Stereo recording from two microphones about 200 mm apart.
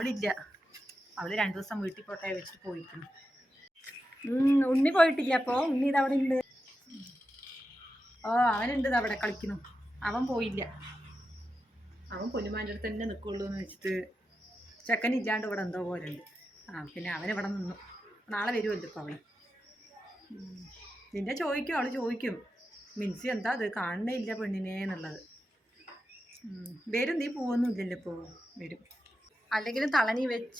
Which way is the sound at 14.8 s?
10° left (ahead or behind).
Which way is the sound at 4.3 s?
10° left (ahead or behind).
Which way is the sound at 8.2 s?
5° left (ahead or behind).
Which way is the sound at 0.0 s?
Centre (ahead or behind).